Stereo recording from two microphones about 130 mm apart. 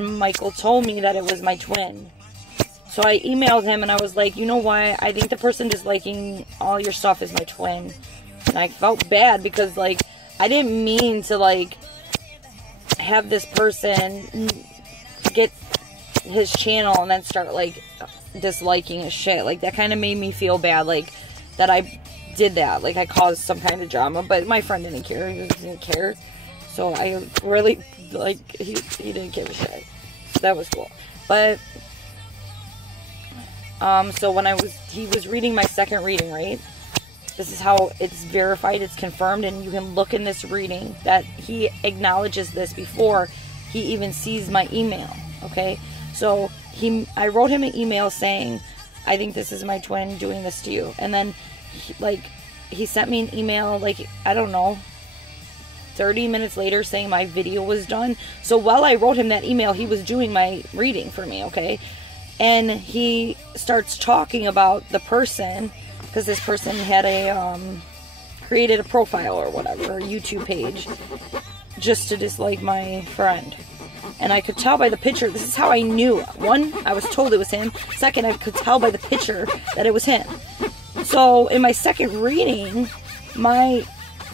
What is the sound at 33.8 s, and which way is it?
Speech, 50° right (ahead or behind).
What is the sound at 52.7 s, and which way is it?
Speech, 45° right (ahead or behind).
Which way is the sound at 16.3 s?
45° right (ahead or behind).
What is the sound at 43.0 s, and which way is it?
Speech, 35° right (ahead or behind).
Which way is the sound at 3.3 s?
50° right (ahead or behind).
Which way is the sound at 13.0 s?
45° right (ahead or behind).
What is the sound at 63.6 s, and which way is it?
Speech, 45° right (ahead or behind).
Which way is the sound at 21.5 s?
50° right (ahead or behind).